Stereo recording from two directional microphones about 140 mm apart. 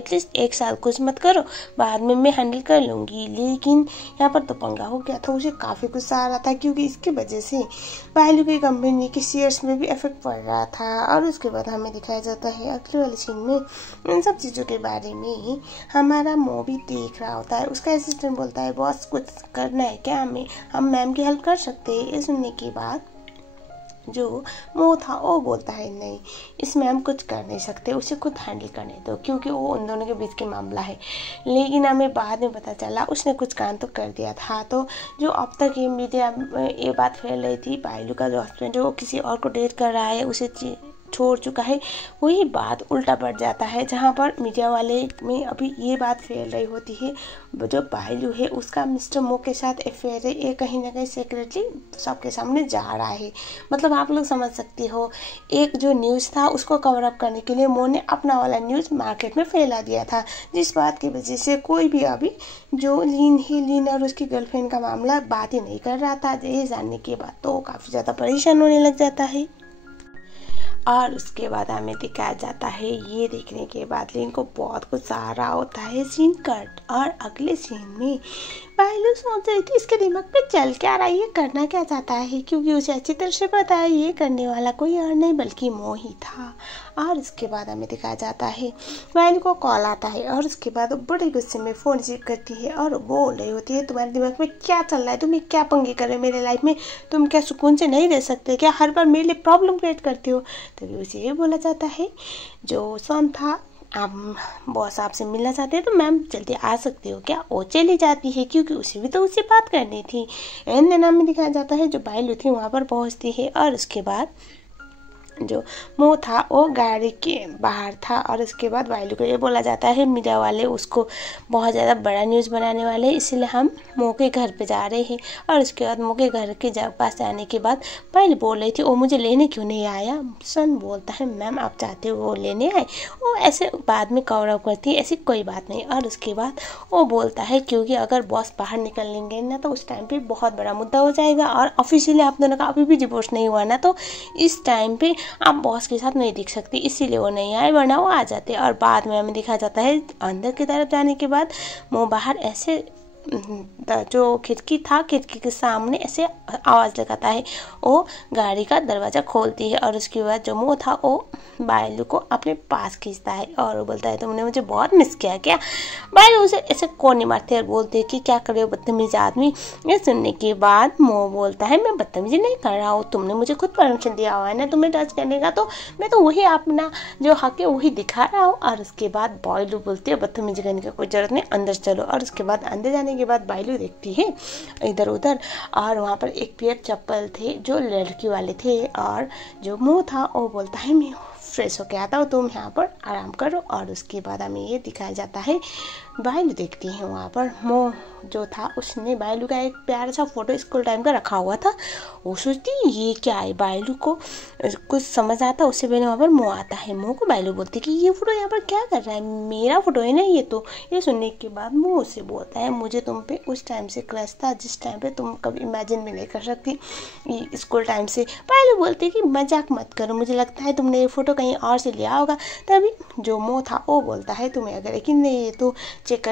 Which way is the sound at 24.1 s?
15° left (ahead or behind).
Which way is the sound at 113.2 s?
5° left (ahead or behind).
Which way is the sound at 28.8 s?
10° left (ahead or behind).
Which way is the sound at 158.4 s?
Centre (ahead or behind).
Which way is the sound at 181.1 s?
Centre (ahead or behind).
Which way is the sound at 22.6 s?
20° left (ahead or behind).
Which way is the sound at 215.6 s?
20° right (ahead or behind).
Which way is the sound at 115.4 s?
5° left (ahead or behind).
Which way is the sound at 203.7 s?
5° left (ahead or behind).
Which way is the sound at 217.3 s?
Centre (ahead or behind).